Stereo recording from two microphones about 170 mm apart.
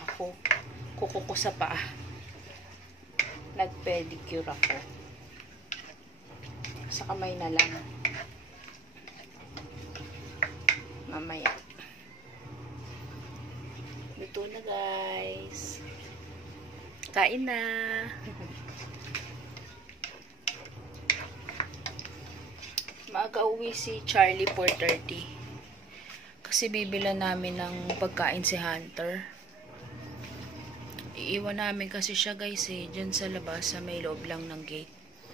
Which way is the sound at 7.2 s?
10° left (ahead or behind).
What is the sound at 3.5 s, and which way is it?
Speech, 10° left (ahead or behind).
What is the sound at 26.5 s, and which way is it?
A woman's voice, centre (ahead or behind).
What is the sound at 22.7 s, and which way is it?
Speech, centre (ahead or behind).